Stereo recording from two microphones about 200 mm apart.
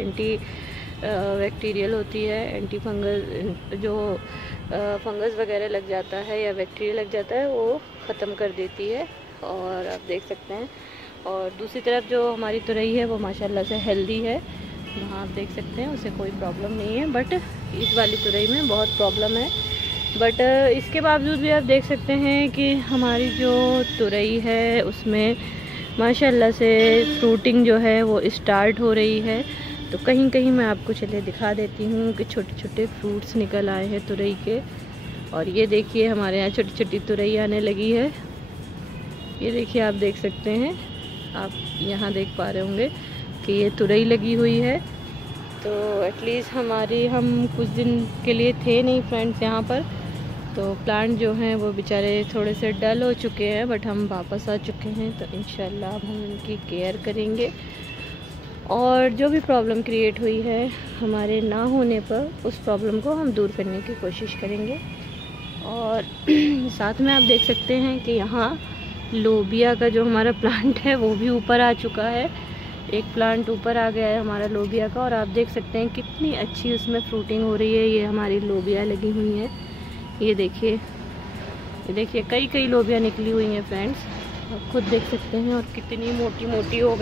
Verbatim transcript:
Anti bacterial होती है, anti fungus, जो फंगस वगैरह लग जाता है या बैक्टीरिया लग जाता है वो ख़त्म कर देती है। और आप देख सकते हैं। और दूसरी तरफ जो हमारी तुरई है वो माशाल्लाह से हेल्दी है, वहाँ आप देख सकते हैं, उसे कोई प्रॉब्लम नहीं है। बट इस वाली तुरई में बहुत प्रॉब्लम है। बट इसके बावजूद भी आप देख सकते हैं कि हमारी जो तुरई है उसमें माशाल्लाह से फ्रूटिंग जो है वो स्टार्ट हो रही है। तो कहीं कहीं मैं आपको चलिए दिखा देती हूँ कि छोटे छोटे फ्रूट्स निकल आए हैं तुरई के। और ये देखिए हमारे यहाँ छोटी छोटी तुरई आने लगी है। ये देखिए आप देख सकते हैं, आप यहाँ देख पा रहे होंगे कि ये तुरई लगी हुई है। तो एटलीस्ट हमारी हम कुछ दिन के लिए थे नहीं फ्रेंड्स यहाँ पर, तो प्लांट जो हैं वो बेचारे थोड़े से डल हो चुके हैं। बट हम वापस आ चुके हैं, तो इंशाल्लाह हम इनकी केयर करेंगे। और जो भी प्रॉब्लम क्रिएट हुई है हमारे ना होने पर, उस प्रॉब्लम को हम दूर करने की कोशिश करेंगे। और साथ में आप देख सकते हैं कि यहाँ लोबिया का जो हमारा प्लांट है वो भी ऊपर आ चुका है। एक प्लांट ऊपर आ गया है हमारा लोबिया का, और आप देख सकते हैं कितनी अच्छी उसमें फ्रूटिंग हो रही है। ये हमारी लोबिया लगी हुई है, ये देखिए, ये देखिए कई कई लोबिया निकली हुई हैं फ्रेंड्स, आप खुद देख सकते हैं। और कितनी मोटी मोटी हो गई।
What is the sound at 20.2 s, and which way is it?
Speech, 10° left (ahead or behind).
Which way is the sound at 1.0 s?
5° right (ahead or behind).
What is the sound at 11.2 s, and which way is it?
Speech, centre (ahead or behind).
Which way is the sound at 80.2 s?
5° left (ahead or behind).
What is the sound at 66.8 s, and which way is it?
Speech, 5° right (ahead or behind).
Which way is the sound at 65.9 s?
5° left (ahead or behind).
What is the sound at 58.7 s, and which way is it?
Speech, 5° left (ahead or behind).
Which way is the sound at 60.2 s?
20° right (ahead or behind).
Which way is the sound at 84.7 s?
20° left (ahead or behind).